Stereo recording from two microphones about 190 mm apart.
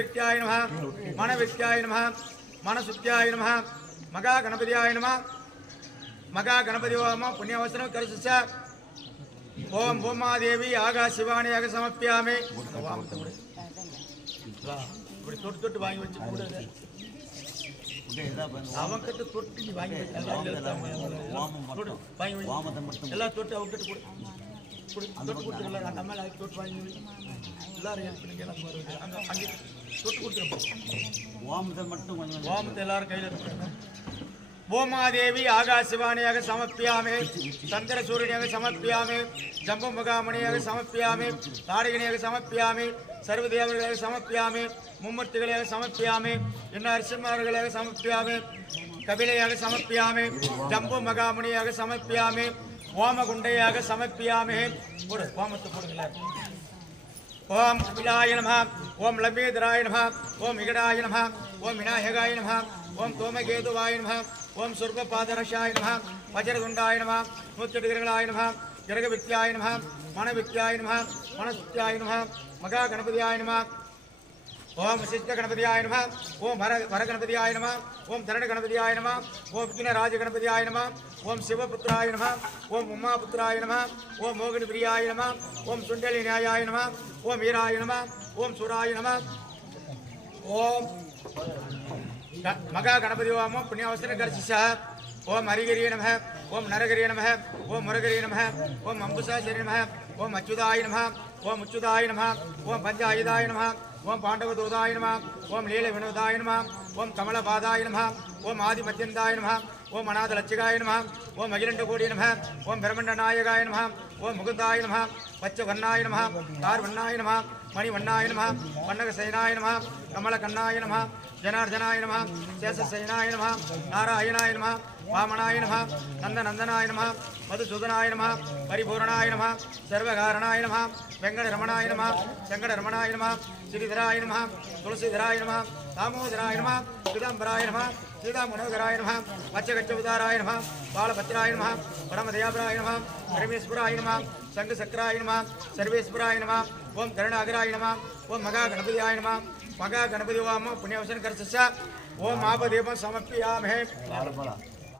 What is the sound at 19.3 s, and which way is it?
A man's voice, 10° right (ahead or behind).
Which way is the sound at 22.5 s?
10° left (ahead or behind).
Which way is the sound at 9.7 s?
Centre (ahead or behind).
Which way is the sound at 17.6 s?
45° left (ahead or behind).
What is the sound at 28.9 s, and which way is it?
Speech, centre (ahead or behind).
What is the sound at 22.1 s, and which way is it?
A man's voice, 5° right (ahead or behind).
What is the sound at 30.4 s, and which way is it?
Speech, 40° left (ahead or behind).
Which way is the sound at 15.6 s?
Centre (ahead or behind).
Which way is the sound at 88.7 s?
Centre (ahead or behind).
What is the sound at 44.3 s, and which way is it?
Speech, centre (ahead or behind).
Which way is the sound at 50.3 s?
20° right (ahead or behind).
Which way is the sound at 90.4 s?
5° right (ahead or behind).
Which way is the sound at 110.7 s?
Centre (ahead or behind).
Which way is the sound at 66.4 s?
Centre (ahead or behind).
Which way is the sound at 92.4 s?
Centre (ahead or behind).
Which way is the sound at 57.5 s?
Centre (ahead or behind).